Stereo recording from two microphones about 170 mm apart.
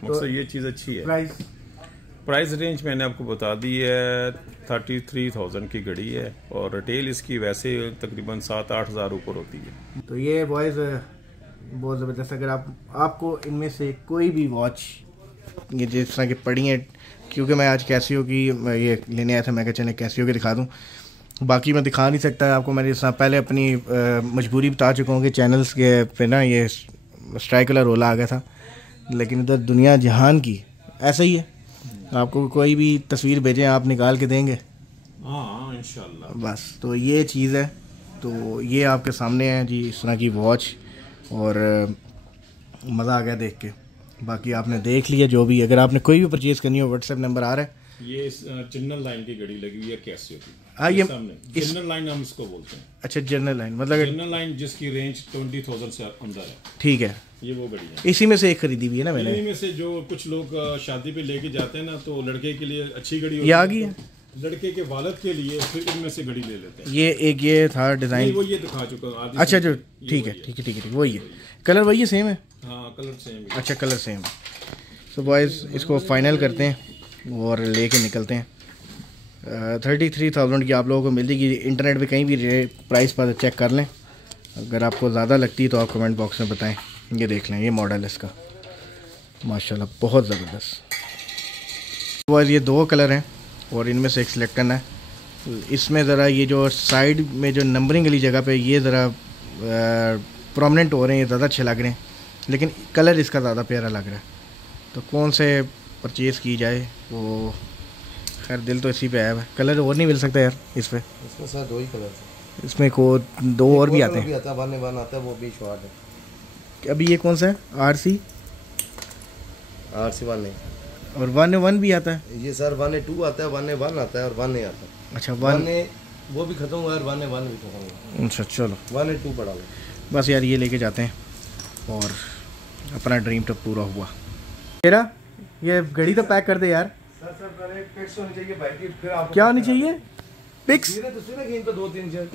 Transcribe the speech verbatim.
तो ये चीज़ अच्छी है। प्राइस प्राइस रेंज मैंने आपको बता दी है, थर्टी थ्री थाउजेंड की घड़ी है और रिटेल इसकी वैसे तकरीबन सात आठ हज़ार ऊपर होती है। तो ये वॉइस बहुत ज़बरदस्त। अगर आप आपको इनमें से कोई भी वॉच ये जिस तरह की पड़ी हैं, क्योंकि मैं आज कैसियो की ये लेने आया था, मैं कहा चले कैसियो की दिखा दूँ, बाकी मैं दिखा नहीं सकता आपको। मैं जिस तरह पहले अपनी आ, मजबूरी बता चुका हूँ कि चैनल्स के पे ना ये स्ट्राइक वाला रोला आ गया था, लेकिन इधर दुनिया जहान की ऐसा ही है। आपको कोई भी तस्वीर भेजें आप निकाल के देंगे, हाँ इंशाल्लाह। बस तो ये चीज़ है। तो ये आपके सामने है जी इस तरह की वॉच, और मज़ा आ गया देख के। बाकी आपने देख लिया जो भी, अगर आपने कोई भी परचेज़ करनी हो व्हाट्सएप नंबर आ रहा है। ये जनरल लाइन की घड़ी लगी हुई है कैसियो की। हाँ ये जनरल लाइन हम इसको बोलते हैं। अच्छा जनरल लाइन मतलब जनरल लाइन जिसकी रेंज ट्वेंटी थाउजेंड से अंदर है। ठीक है, ये वो घड़ी है। इसी में से एक खरीदी हुई है ना मैंने। इसी में से जो कुछ लोग शादी पे लेके जाते हैं ना, तो लड़के के लिए अच्छी घड़ी होती है, आ गई है, लड़के के वालिद के लिए फिर इनमें से घड़ी ले लेते हैं। ये एक ये था डिजाइन, वो ये दिखा चुका हूं। अच्छा जो ठीक है ठीक है ठीक है वही है, कलर वही है, सेम है। हाँ कलर सेम है। अच्छा कलर सेम है। सो बॉयज इसको फाइनल करते हैं और लेके निकलते हैं। थर्टी थ्री थाउजेंड की आप लोगों को मिल जाएगी। इंटरनेट पे कहीं भी प्राइस पर चेक कर लें, अगर आपको ज़्यादा लगती है तो आप कमेंट बॉक्स में बताएं। ये देख लें, ये मॉडल है इसका, माशाल्लाह बहुत ज़बरदस्त। बॉयज ये दो कलर हैं और इनमें से एक सिलेक्ट करना है। इसमें ज़रा ये जो साइड में जो नंबरिंग वाली जगह पे ये ज़रा प्रोमिनेंट हो रहे हैं, ये ज़्यादा अच्छे लग रहे हैं, लेकिन कलर इसका ज़्यादा प्यारा लग रहा है। तो कौन से परचेज़ की जाए, वो खैर दिल तो इसी पे आया है। कलर और नहीं मिल सकता यार इस पर? इसमें सर दो ही कलर है, इसमें को दो और भी आते हैं, आता है वन आता है, वो भी शॉर्ट है। अभी ये कौन सा है? R C R C one नहीं, और वन ए वन भी आता है। ये सर वन ए टू आता है, वन ए वन आता है और वन ए आता है। अच्छा वन ए वो भी खत्म हुआ है, वन ए वन भी खत्म हुआ। अच्छा चलो वन ए टू पड़ा लो बस यार, ये लेके जाते हैं और अपना ड्रीम तो पूरा हुआ। मेरा ये घड़ी तो पैक कर दे यार। सर सर पहले पिक्स होनी चाहिए भाई की, फिर आप क्या होनी चाहिए? पिक्स तो दो तीन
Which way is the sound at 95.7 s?
15° left (ahead or behind).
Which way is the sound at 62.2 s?
70° left (ahead or behind).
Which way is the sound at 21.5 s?
Centre (ahead or behind).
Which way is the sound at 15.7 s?
15° left (ahead or behind).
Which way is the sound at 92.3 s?
15° left (ahead or behind).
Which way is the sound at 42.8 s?
45° left (ahead or behind).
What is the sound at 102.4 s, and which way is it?
A man's voice, 20° left (ahead or behind).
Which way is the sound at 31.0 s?
35° left (ahead or behind).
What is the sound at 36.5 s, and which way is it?
Speech, 25° left (ahead or behind).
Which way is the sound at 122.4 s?
35° left (ahead or behind).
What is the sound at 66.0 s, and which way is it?
Speech, 20° left (ahead or behind).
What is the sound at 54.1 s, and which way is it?
Speech, 90° left.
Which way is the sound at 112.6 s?
20° left (ahead or behind).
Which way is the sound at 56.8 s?
15° left (ahead or behind).